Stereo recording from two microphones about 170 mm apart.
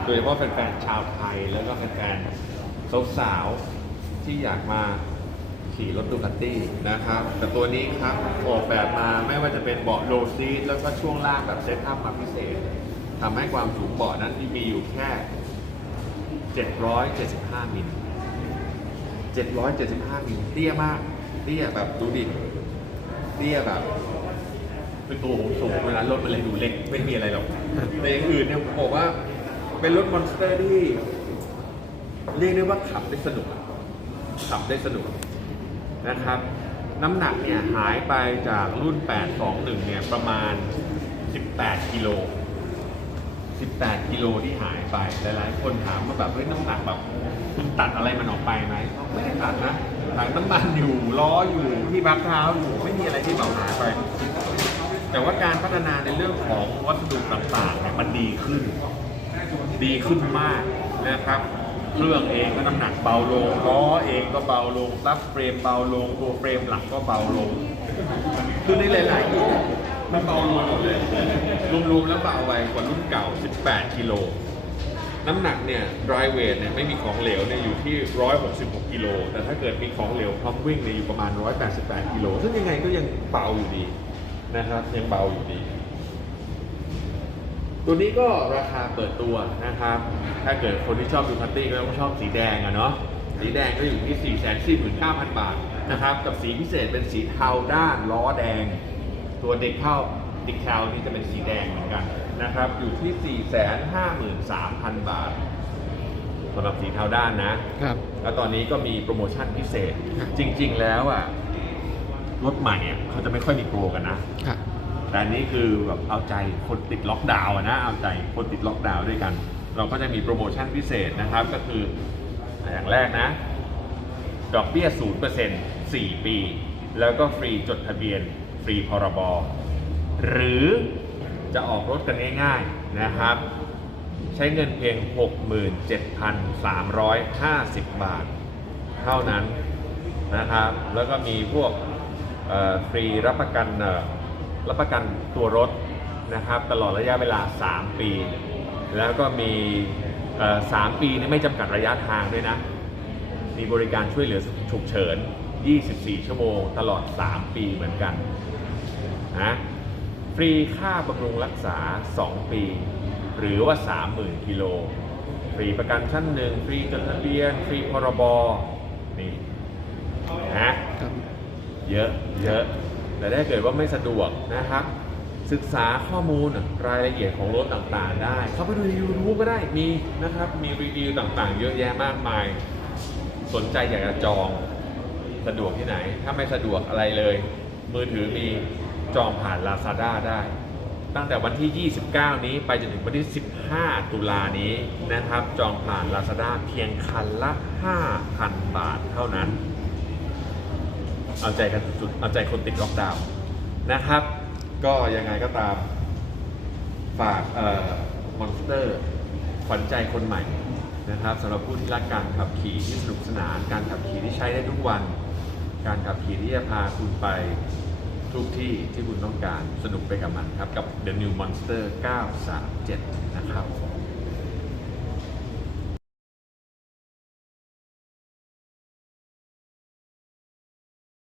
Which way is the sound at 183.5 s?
5° right (ahead or behind).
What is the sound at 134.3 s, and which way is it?
Speech, 10° right (ahead or behind).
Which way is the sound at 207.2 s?
15° right (ahead or behind).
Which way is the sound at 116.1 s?
5° right (ahead or behind).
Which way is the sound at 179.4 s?
10° right (ahead or behind).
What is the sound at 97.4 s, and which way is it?
A man's voice, 15° right (ahead or behind).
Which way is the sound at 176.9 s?
10° right (ahead or behind).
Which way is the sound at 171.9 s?
10° right (ahead or behind).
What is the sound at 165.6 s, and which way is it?
A man's voice, 10° right (ahead or behind).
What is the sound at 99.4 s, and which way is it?
A man's voice, 20° right (ahead or behind).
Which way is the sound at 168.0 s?
10° right (ahead or behind).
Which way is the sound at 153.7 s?
10° right (ahead or behind).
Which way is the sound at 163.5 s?
10° right (ahead or behind).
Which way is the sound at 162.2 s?
15° right (ahead or behind).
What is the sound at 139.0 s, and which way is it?
A man's voice, 10° right (ahead or behind).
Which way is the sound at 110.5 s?
10° right (ahead or behind).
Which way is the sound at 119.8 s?
5° right (ahead or behind).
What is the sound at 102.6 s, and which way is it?
A man's voice, 15° right (ahead or behind).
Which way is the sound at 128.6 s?
10° right (ahead or behind).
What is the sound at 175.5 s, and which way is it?
A man's voice, 10° right (ahead or behind).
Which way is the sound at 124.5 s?
10° right (ahead or behind).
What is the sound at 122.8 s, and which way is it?
Speech, 5° right (ahead or behind).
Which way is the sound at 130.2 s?
15° right (ahead or behind).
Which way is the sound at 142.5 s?
10° right (ahead or behind).